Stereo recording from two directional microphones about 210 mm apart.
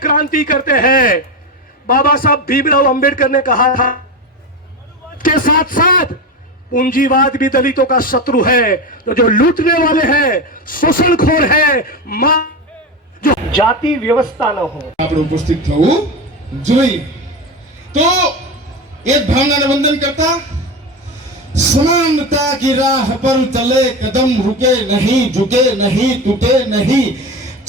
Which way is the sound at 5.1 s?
40° left (ahead or behind).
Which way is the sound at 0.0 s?
40° left (ahead or behind).